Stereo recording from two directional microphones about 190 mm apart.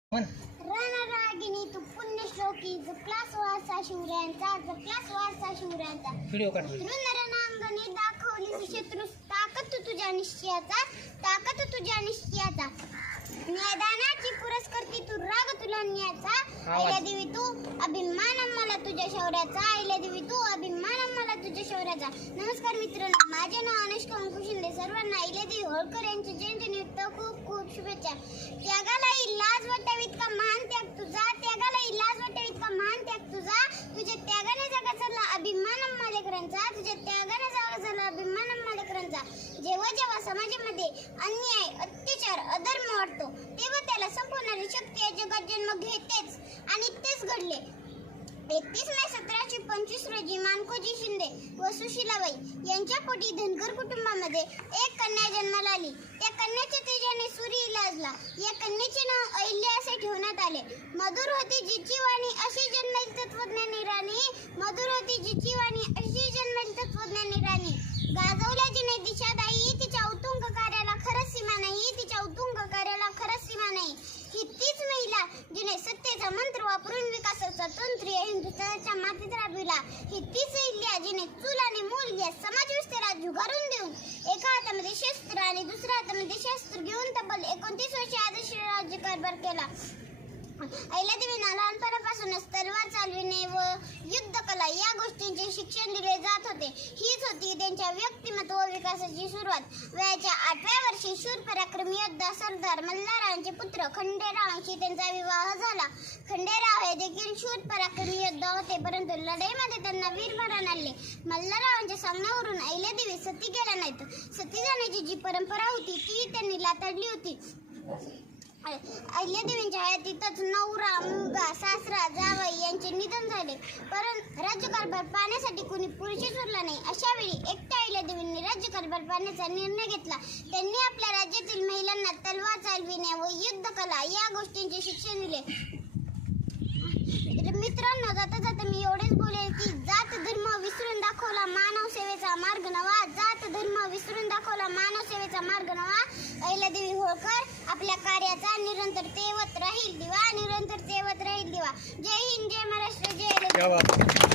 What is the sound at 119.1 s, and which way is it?
A child's voice, 10° left (ahead or behind).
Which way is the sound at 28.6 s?
5° left (ahead or behind).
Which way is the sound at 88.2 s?
10° left (ahead or behind).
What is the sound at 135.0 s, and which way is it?
A child's voice, 10° left (ahead or behind).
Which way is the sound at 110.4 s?
10° left (ahead or behind).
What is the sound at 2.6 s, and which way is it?
A child's voice, 5° left (ahead or behind).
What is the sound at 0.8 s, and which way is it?
Child singing, 5° left (ahead or behind).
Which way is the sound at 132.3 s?
10° left (ahead or behind).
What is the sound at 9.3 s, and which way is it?
A child's voice, centre (ahead or behind).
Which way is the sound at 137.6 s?
10° left (ahead or behind).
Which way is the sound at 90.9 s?
10° left (ahead or behind).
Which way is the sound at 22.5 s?
5° left (ahead or behind).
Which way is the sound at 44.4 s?
10° left (ahead or behind).